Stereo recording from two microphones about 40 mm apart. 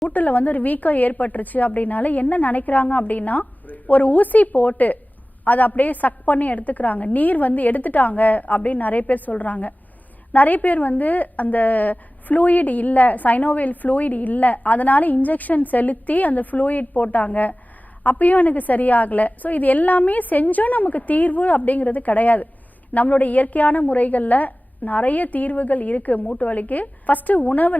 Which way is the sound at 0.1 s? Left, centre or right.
Left.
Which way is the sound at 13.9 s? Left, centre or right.
Left.